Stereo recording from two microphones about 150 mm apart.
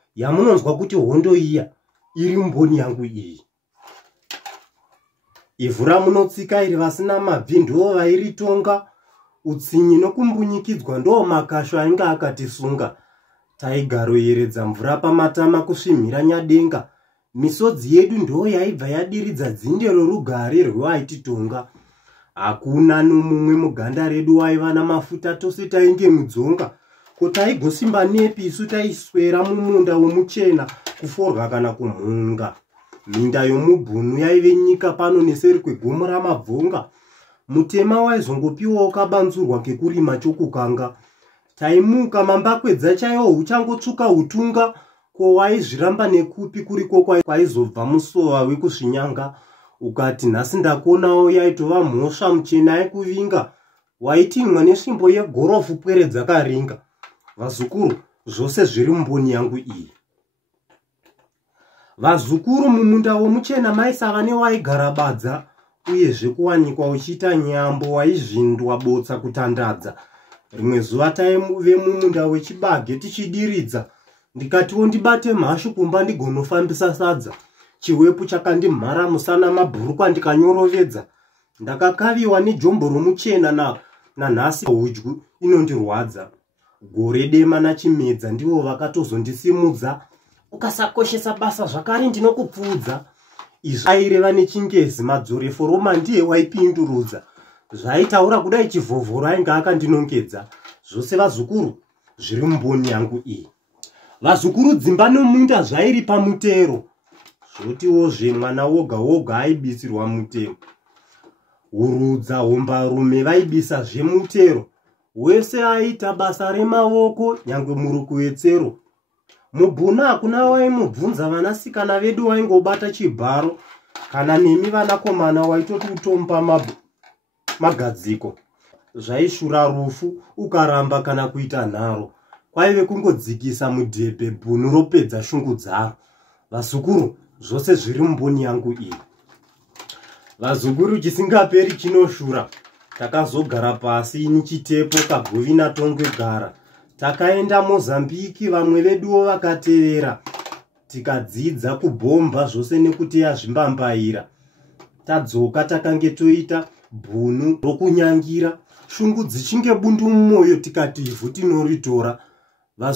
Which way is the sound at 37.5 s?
20° right (ahead or behind).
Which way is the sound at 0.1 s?
5° right (ahead or behind).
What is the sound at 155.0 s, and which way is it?
Speech, 25° right (ahead or behind).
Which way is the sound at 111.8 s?
20° right (ahead or behind).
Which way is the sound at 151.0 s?
25° right (ahead or behind).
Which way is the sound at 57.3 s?
20° right (ahead or behind).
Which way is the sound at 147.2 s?
15° right (ahead or behind).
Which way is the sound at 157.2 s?
30° right (ahead or behind).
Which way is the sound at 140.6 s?
15° right (ahead or behind).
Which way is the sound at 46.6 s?
20° right (ahead or behind).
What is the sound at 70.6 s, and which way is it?
Speech, 20° right (ahead or behind).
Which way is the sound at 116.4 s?
20° right (ahead or behind).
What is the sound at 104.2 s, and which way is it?
A man's voice, 45° right (ahead or behind).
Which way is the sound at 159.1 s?
25° right (ahead or behind).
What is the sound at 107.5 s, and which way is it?
Speech, 20° right (ahead or behind).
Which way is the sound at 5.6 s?
20° right (ahead or behind).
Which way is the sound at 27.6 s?
20° right (ahead or behind).